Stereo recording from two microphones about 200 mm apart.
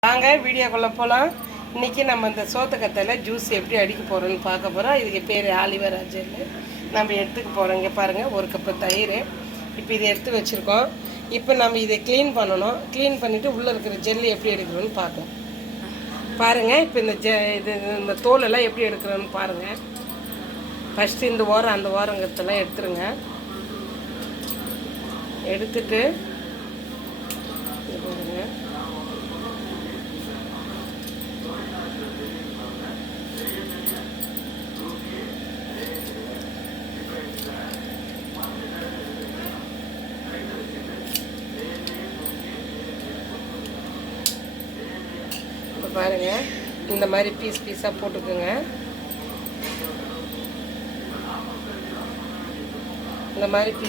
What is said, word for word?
வாங்க வீடியோக்குள்ளே போகலாம். இன்றைக்கி நம்ம இந்த சோத்துக்கத்தையில் ஜூஸ் எப்படி அடிக்க போகிறோன்னு பார்க்க போகிறோம். இதுக்கு பேர் ஆலிவர் அஜல் நம்ம எடுத்துக்க போகிறோம். இங்கே பாருங்கள், ஒரு கப்பு தயிர் இப்போ இதை எடுத்து வச்சுருக்கோம். இப்போ நம்ம இதை க்ளீன் பண்ணணும். க்ளீன் பண்ணிவிட்டு உள்ளே இருக்கிற ஜெல்லி எப்படி எடுக்கணும்னு பார்ப்போம். பாருங்கள், இப்போ இந்த ஜ இது இந்த தோலெல்லாம் எப்படி எடுக்கிறோன்னு பாருங்கள். ஃபஸ்ட்டு இந்த ஓரம் அந்த ஓரங்கிறதெல்லாம் எடுத்துருங்க. எடுத்துட்டு பாருங்க, பாருங்கள் இந்த மாதிரி பீஸ் பீஸாக போட்டுக்குங்க. இந்த மாதிரி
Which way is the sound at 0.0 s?
10° right (ahead or behind).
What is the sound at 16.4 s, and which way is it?
A woman's voice, 10° left (ahead or behind).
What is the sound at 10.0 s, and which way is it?
A woman's voice, 20° right (ahead or behind).